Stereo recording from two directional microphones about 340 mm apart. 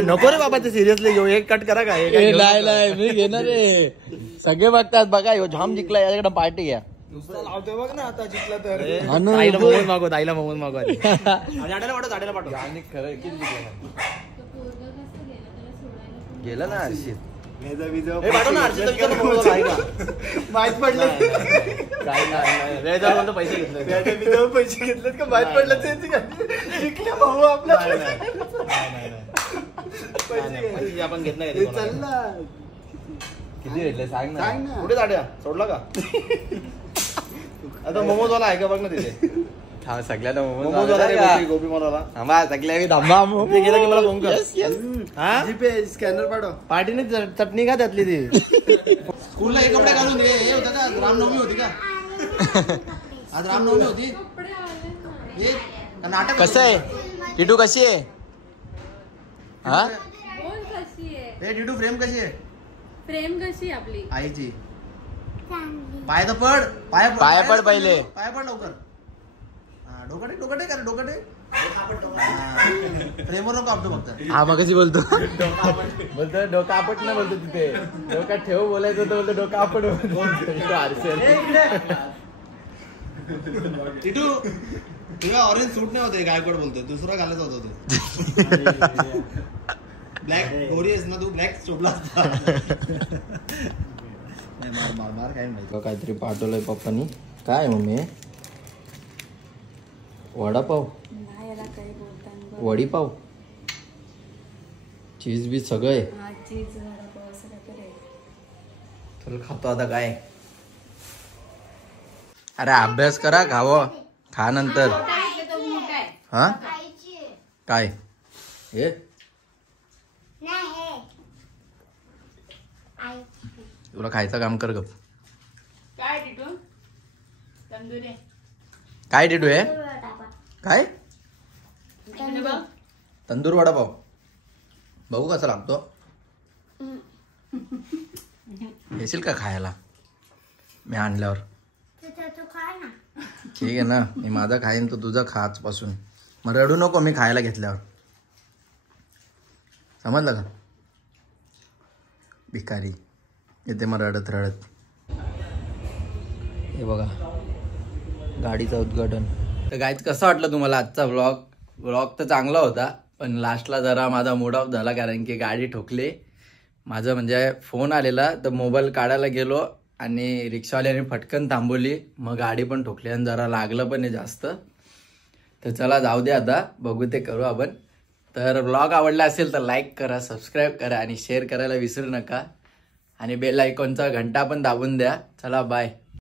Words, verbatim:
नको रे बाबा, ते सिरियसली घेऊ, एक कट करा काय? नाही नाही मी घेणार रे, सगळे बघतात बघा, ह्यो झाम जिंकला, याच्याकडे पार्टी घ्या. लावतोय बघ ना आता, जिंकला तर आईला मोमोज मागवत, आईला मोमोज मागवत. झाडाला पाठव, झाडाला पाठव. आणि खरं किती गेला ना हर्षित, माहित पडलं काय नाही, पैसे घेतले पैसे घेतलेत का माहित पडलं ते जिंकले भाऊ आपला. पैसे आपण घेत नाही, किती भेटले सांग ना. कुठे दाड्या सोडला का आता? मोमोज वाला आहे का बघ ना तिथे. हा सगळ्यांना मोमोज वाला, गोबी मला सगळ्या गेला की मला फोन कर. हा जीपे स्कॅनर पाठव. पार्टीने चटणी का त्यातली ती? स्कूलला हे कपडे घालून हे होतं का? रामनवमी होती का आज? रामनवमी होती. नाटक कसं आहे टिटू? कशी आहे? हा टिटू फ्रेम कशी आहे? फ्रेम कशी आपली आईची? पाय तर पड, पाय पाय पड पहिले, पाय पड लवकर. हा डोकटे डोकटे कर, डोकटे फ्रेमवर नको आपटू फक्त. हा मग कशी बोलतो बोलतो डोका आपट ना बोलतो, तिथे डोका ठेव बोलायचं तर बोलतो डोका आपट. टिटू तुला ऑरेंज सूट नाही होते, गायकवाड बोलतोय, दुसरा घालायचा होता तू. ब्लॅक गोरी आहेस ना तू, ब्लॅक चोपला असता. मार मार मार काय माहिती. काहीतरी पाठवलंय पप्पानी. काय मम्मी? वडापाव, वडीपाव, चीज बीज सगळं आहे. चल खातो आता. काय अरे अभ्यास करा, खावं खा नंतर. हा काय हे? तुला खायचं काम कर गप. काय टिटू? तंदुरी. काय टिटू आहे? काय तंदूर वडापाव? बघू कसा लागतो. येशील का खायला मी आणल्यावर? ठीक आहे ना, मी माझा खाईन तो तुझा खा आजपासून. मग रडू नको मी खायला घेतल्यावर, समजलं का? भिकारी येते मग रडत रडत. हे बघा गाडीचं उद्घाटन. तर गाईज कसं वाटलं तुम्हाला आजचा व्लॉग? व्लॉग तर चांगला होता, पण लास्टला जरा माझा मूड ऑफ झाला, कारण की गाडी ठोकली. माझं म्हणजे फोन आलेला तर मोबाईल काढायला गेलो आणि रिक्षावाल्याने फटकन थांबवली, मग गाडी पण ठोकली आणि जरा लागलं पण आहे जास्त. तर चला जाऊ दे, आता बघू ते करू आपण. तर व्लॉग आवडला असेल तर लाईक करा, सबस्क्राईब करा आणि शेअर करायला विसरू नका. आणि बेल आयकॉनचा घंटा पण दाबून द्या. चला बाय.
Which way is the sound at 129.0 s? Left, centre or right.
Centre.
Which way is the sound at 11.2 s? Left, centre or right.
Centre.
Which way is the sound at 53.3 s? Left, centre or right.
Centre.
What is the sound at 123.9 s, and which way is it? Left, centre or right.
Speech, centre.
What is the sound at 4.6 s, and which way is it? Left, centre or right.
A man's voice, centre.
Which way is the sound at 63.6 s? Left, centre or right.
Centre.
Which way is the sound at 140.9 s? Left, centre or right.
Centre.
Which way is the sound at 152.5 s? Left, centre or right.
Centre.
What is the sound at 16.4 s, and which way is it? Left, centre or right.
A man's voice, centre.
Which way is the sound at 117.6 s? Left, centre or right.
Centre.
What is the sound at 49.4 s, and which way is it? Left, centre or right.
A man's voice, centre.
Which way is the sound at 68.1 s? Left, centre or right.
Centre.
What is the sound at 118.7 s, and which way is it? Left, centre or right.
Speech, left.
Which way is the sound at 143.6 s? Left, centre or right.
Centre.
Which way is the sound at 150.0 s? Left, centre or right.
Centre.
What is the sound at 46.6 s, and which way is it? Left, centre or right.
Speech, centre.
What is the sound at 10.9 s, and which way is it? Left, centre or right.
Speech, right.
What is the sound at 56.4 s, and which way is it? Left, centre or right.
Speech, centre.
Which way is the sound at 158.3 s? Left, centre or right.
Centre.